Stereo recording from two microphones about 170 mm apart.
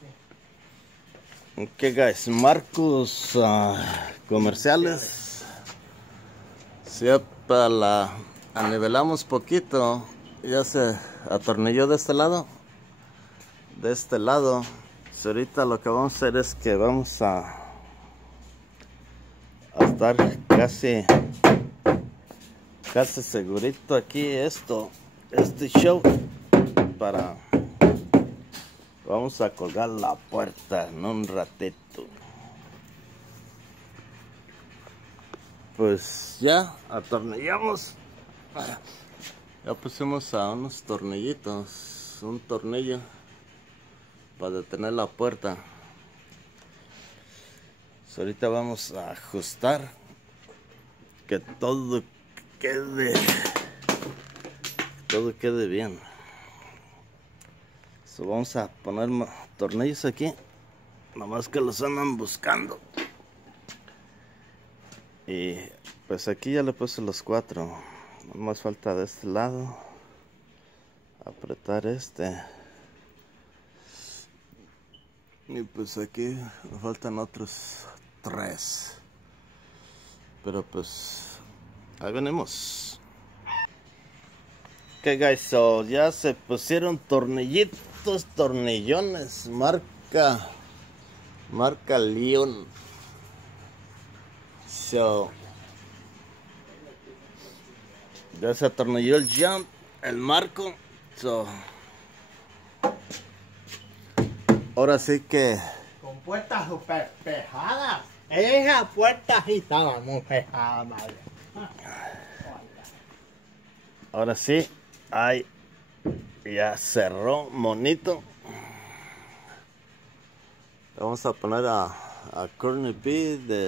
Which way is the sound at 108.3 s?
65° left (ahead or behind).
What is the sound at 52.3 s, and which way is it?
Speech, 15° right (ahead or behind).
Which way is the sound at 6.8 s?
Centre (ahead or behind).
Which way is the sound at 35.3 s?
15° right (ahead or behind).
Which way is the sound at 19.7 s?
5° left (ahead or behind).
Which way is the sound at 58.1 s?
Centre (ahead or behind).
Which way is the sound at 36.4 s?
30° right (ahead or behind).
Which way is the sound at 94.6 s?
40° right (ahead or behind).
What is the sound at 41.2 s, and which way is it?
Speech, 10° right (ahead or behind).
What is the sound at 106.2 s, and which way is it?
Speech, 15° left (ahead or behind).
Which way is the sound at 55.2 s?
Centre (ahead or behind).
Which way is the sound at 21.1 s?
10° right (ahead or behind).